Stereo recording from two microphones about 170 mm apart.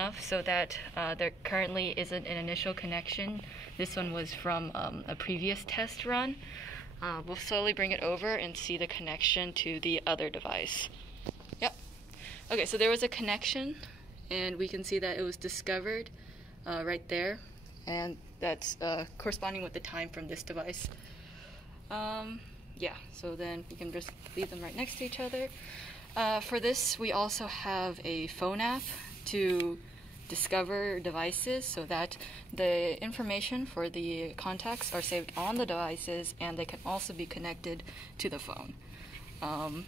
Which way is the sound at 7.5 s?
15° left (ahead or behind).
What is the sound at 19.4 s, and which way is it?
Speech, 5° right (ahead or behind).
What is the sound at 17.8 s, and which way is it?
Speech, 25° left (ahead or behind).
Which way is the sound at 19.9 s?
5° right (ahead or behind).